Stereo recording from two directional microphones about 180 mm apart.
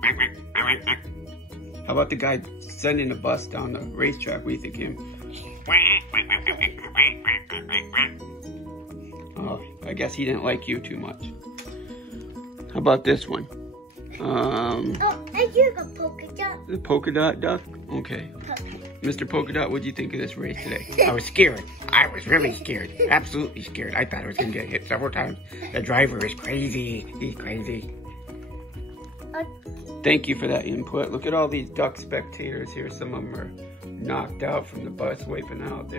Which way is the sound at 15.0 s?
55° right (ahead or behind).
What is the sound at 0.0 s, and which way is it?
Music, 10° left (ahead or behind).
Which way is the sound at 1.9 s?
15° left (ahead or behind).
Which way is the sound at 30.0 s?
10° left (ahead or behind).